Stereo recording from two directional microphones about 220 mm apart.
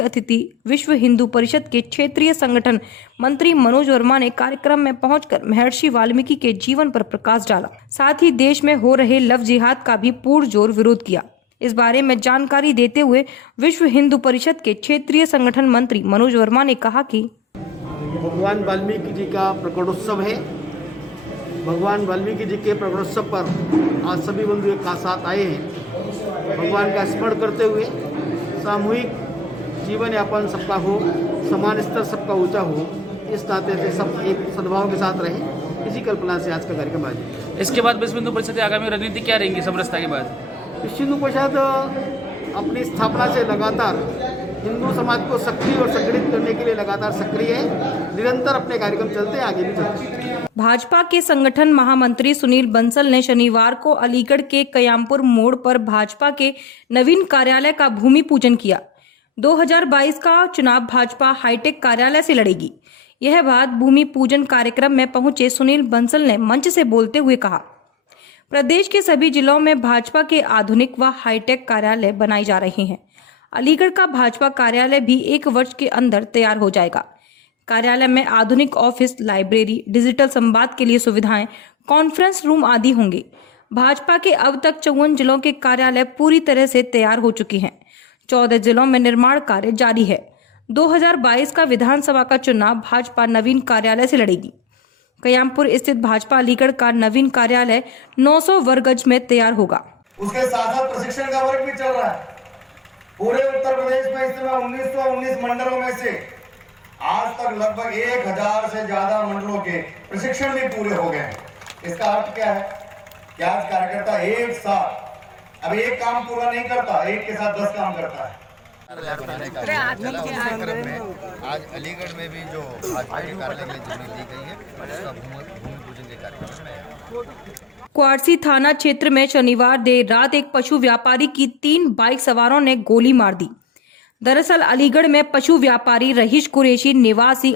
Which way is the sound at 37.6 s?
Centre (ahead or behind).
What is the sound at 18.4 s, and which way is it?
A man's voice, centre (ahead or behind).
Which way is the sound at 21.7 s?
Centre (ahead or behind).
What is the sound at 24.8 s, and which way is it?
Speech, centre (ahead or behind).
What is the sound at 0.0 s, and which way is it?
Speech, 50° left (ahead or behind).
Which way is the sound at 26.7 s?
Centre (ahead or behind).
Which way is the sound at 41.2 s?
Centre (ahead or behind).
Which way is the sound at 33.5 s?
Centre (ahead or behind).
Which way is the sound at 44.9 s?
5° left (ahead or behind).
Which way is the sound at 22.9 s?
Centre (ahead or behind).